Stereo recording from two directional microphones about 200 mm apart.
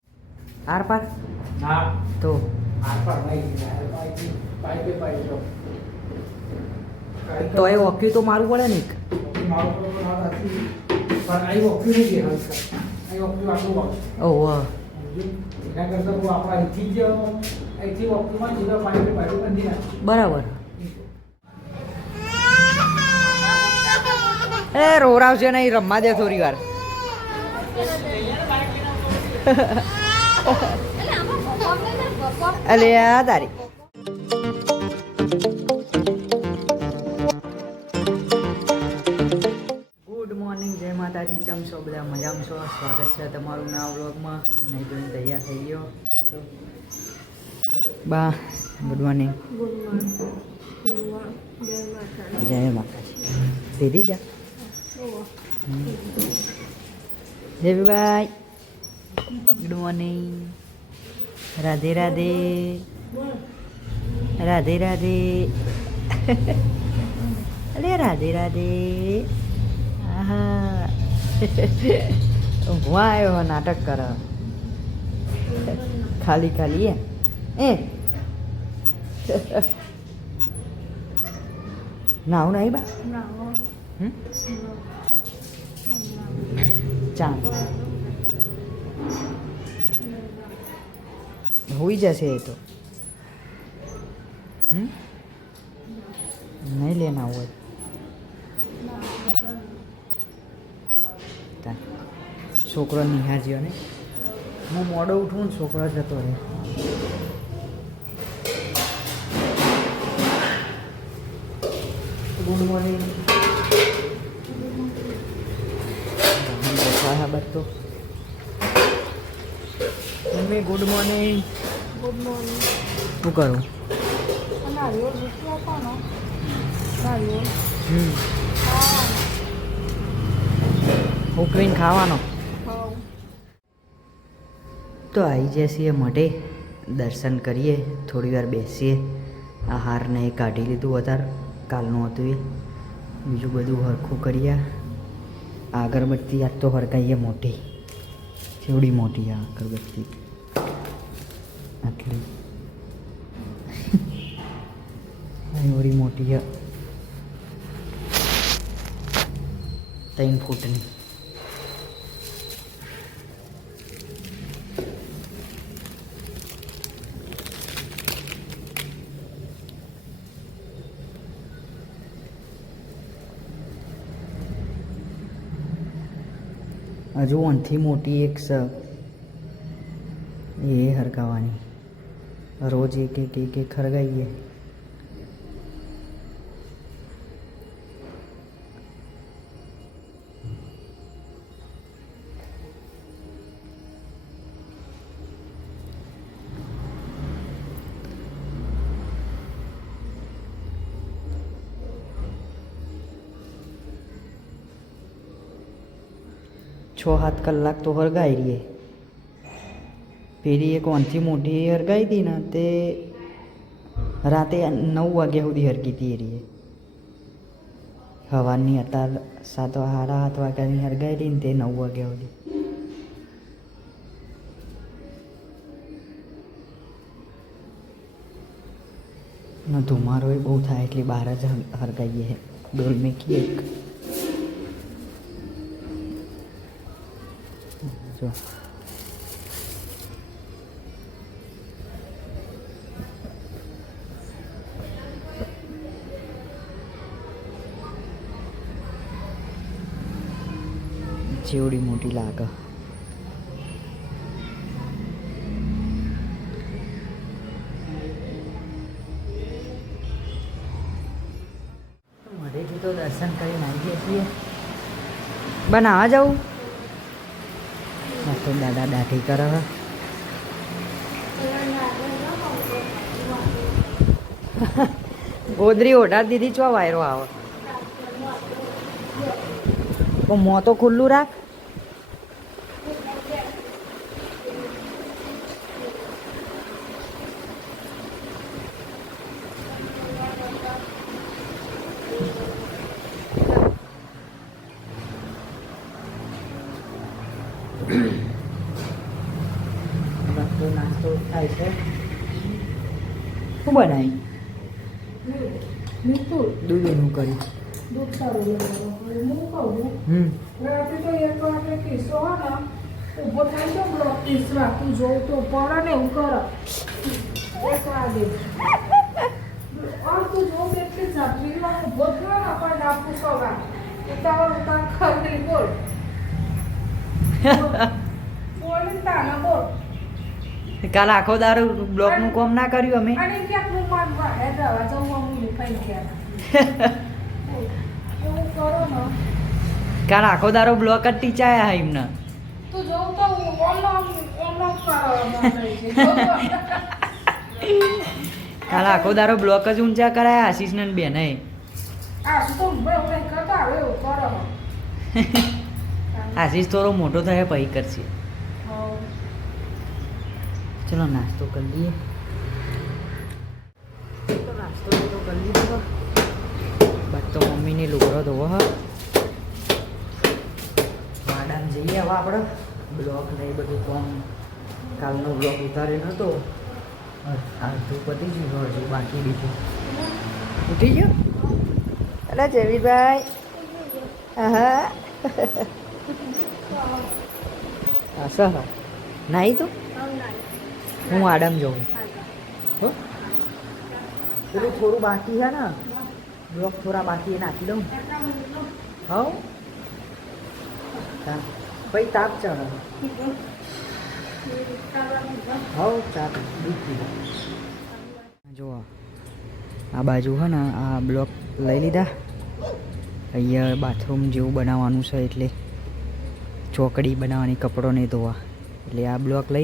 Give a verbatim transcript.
Are पार हाँ तो are पार नहीं पाइपे पाइप जो तो ये वॉकी तो मारू पड़े नहीं मारू पड़े ना आती पर आई वॉकी नहीं गया इसका आई वॉकी वाटू वाटू ओह वाह क्या करता वो आपका इतनी जो इतनी वॉकी में जिधर पाइपे पाइप बंदी ना बराबर ए रोराव से नहीं रम्मा दे थोड़ी बार અલ્યા તારી ગુડ મોર્નિંગ જય માતાજી ચમ છો બધા મજામાં છો સ્વાગત છે તમારું નવા વ્લોગમાં નહીં જોઈને તૈયાર થઈ ગયો બા ગુડ મોર્નિંગ જય માતાજી દીદી જા જય ભાઈ ગુડ મોર્નિંગ राधे राधे राधे राधे अरे राधे राधे हाँ हुआ है वो नाटक कर खाली खाली है ए नाव नहीं बा चांद हुई जैसे है तो हम्म नहीं लेना हुआ छोकरो निहार जियो ने मैं मोड़ो उठूँ छोकरा जतो रहे गुड मॉर्निंग बराबर तो mummy good morning good morning શું કરું નારિયેળ ભૂખ્યા હતા ને નારિયેળ હમ ઉકળીને ખાવાનો તો આવી જઈએ માટે દર્શન કરીએ થોડી વાર બેસીએ આહારને કાઢી લીધું વધારે કાલનું હતું એ બીજું બધું હરખું કરીએ અગરબત્તી આજ તો હરકાઈએ મોટી કેવડી મોટી આ અગરબત્તી આટલી એવડી મોટી છે ત્રણ ફૂટની હજુ ઓનથી મોટી એક સ એ હરકાવાની रोज एक एक एक एक खरगाइए छो हाथ कलाक तो हरगाई रही है પેલી એક ઓનથી મોટી હરગાઈ હતી ને તે રાતે નવ વાગ્યા સુધી હરગી હતી એ રહી હવાની અત્યારે સાત સાડા સાત વાગ્યાની હરગાયેલી ને તે નવ વાગ્યા સુધી. ના ધુમારો એ બહુ થાય એટલે બહાર જ હરગાઈએ ડોલ મેકી એક. જો ચેવડી મોટી લાગે. મઢેથી તો દર્શન કરીને આવીએ છીએ. બનાવવા જાઉં તો દાદા દાઢી કરે. ગોદરી ઓઢાર દીધી છો વાયરો આવે તો મોં તો ખુલ્લું રાખ. નાસ્તો થાય છે. શું બનાવી? દૂધનું કરી. દૂધ સારું હું કહું હમ રાતે તો એક વાગે કિસ્સો હોય ને ઊભો થાય તો બ્લોક પીસ રાખું જોઉં તો પડે ને એવું કરે. એક વાગે તું જોઉં એટલી ઝાપડીમાં ઊભો થયો ને પણ નાખું સવા ઉતાવળ ઉતાર ખરી બોલ બોલ તાના બોલ. કાલ આખો દારૂ બ્લોકનું કામ ના કર્યું અમે. અને ક્યાંક હું માનવા હે દવા જવું અમુક ખાઈ ગયા કાલ આખો દારો બ્લોક જ ટીચાયા એમને. તું જોઉં તો કાલ આખો દારો બ્લોક જ ઊંચા કરાયા આશીષને બેન. આશીષ થોડો મોટો થાય પછી કરશે. ચલો નાસ્તો કરી લઈએ. તો નાસ્તો તો કરી લીધો. બસ તો મમ્મીને લુગડો ધોવો. હા વાડામ જઈએ હવે આપણે. બ્લોગ ને એ બધું કામ કાલનો બ્લોગ ઉતારેલો હતો અડધું પતી ગયું હજુ બાકી દીધું. ઉઠી ગયો અલા જયવીરભાઈ. હા હા સર નાહી તો હું આડમ જાઉં. હો પેલું થોડું બાકી છે ને બ્લોક થોડા બાકી એ નાખી દઉં. હવ પછી તાપ ચડે. હવ ચાપ દૂધ પીધા. જુઓ આ બાજુ છે ને આ બ્લોક લઈ લીધા. અહીંયા બાથરૂમ જેવું બનાવવાનું છે એટલે ચોકડી બનાવવાની કપડો નહીં ધોવા એટલે આ બ્લોક લઈ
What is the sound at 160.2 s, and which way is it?
Speech, centre (ahead or behind).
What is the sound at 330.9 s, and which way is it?
A man's voice, centre (ahead or behind).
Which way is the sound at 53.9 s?
15° left (ahead or behind).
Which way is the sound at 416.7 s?
Centre (ahead or behind).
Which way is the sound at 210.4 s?
Centre (ahead or behind).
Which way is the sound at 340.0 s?
Centre (ahead or behind).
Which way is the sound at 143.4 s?
Centre (ahead or behind).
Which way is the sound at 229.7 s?
5° left (ahead or behind).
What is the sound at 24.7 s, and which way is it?
Speech, centre (ahead or behind).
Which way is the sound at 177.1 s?
15° left (ahead or behind).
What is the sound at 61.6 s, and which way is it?
Speech, centre (ahead or behind).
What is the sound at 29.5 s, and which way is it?
Speech, centre (ahead or behind).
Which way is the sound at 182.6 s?
15° left (ahead or behind).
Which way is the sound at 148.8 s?
10° left (ahead or behind).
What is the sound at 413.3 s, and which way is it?
Speech, 5° left (ahead or behind).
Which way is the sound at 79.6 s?
10° left (ahead or behind).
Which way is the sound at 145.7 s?
Centre (ahead or behind).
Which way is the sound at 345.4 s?
Centre (ahead or behind).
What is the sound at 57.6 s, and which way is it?
Speech, centre (ahead or behind).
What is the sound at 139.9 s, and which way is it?
Speech, centre (ahead or behind).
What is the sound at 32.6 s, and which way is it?
Speech, centre (ahead or behind).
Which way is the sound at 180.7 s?
15° left (ahead or behind).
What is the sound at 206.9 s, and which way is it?
A man's voice, centre (ahead or behind).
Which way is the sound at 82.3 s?
10° left (ahead or behind).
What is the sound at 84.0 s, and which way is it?
Speech, 5° left (ahead or behind).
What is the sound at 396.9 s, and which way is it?
Speech, 15° left (ahead or behind).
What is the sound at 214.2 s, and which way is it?
Speech, 5° left (ahead or behind).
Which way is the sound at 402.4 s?
10° left (ahead or behind).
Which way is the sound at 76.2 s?
10° left (ahead or behind).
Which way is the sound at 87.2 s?
5° left (ahead or behind).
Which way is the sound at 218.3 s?
Centre (ahead or behind).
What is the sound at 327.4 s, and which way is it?
A man's voice, centre (ahead or behind).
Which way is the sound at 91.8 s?
Centre (ahead or behind).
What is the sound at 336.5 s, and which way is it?
A man's voice, centre (ahead or behind).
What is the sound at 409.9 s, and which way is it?
Speech, centre (ahead or behind).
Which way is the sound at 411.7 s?
10° left (ahead or behind).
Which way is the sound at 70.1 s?
Centre (ahead or behind).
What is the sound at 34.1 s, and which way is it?
Music, centre (ahead or behind).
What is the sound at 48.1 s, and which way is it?
Speech, centre (ahead or behind).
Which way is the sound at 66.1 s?
Centre (ahead or behind).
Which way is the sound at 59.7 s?
10° left (ahead or behind).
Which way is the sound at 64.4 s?
Centre (ahead or behind).